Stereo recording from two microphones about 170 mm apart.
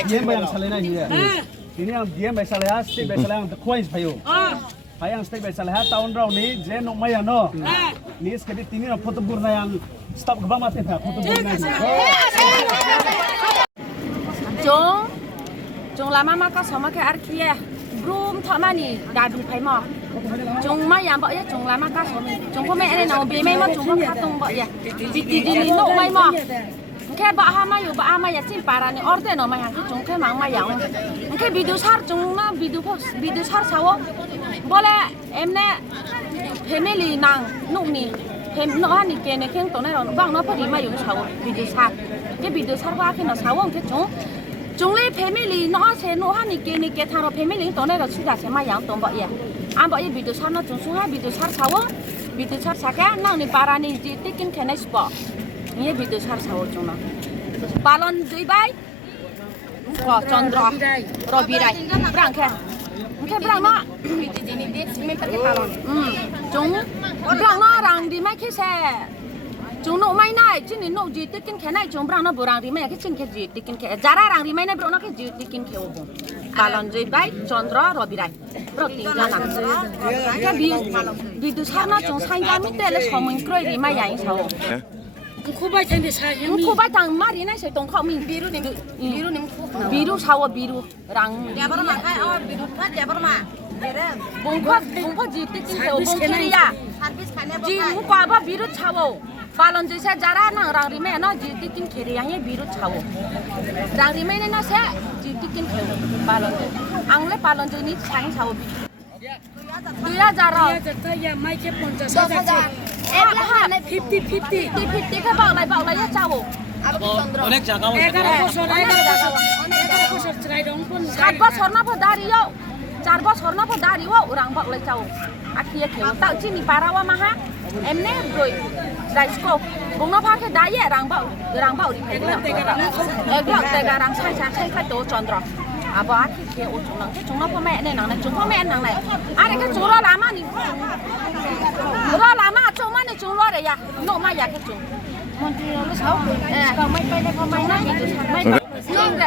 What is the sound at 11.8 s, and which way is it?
Run, 40° right (ahead or behind).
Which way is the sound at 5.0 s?
5° right (ahead or behind).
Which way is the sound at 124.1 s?
25° right (ahead or behind).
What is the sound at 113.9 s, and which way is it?
Speech, 80° right.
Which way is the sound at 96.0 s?
90° right.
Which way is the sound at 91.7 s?
35° right (ahead or behind).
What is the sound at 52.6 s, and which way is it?
Speech, 35° right (ahead or behind).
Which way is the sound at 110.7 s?
80° right.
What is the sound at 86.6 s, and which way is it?
Speech, 35° right (ahead or behind).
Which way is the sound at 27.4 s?
40° right (ahead or behind).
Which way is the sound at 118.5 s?
75° right (ahead or behind).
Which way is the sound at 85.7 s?
90° right.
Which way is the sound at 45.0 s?
40° right (ahead or behind).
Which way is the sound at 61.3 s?
40° right (ahead or behind).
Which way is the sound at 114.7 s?
30° right (ahead or behind).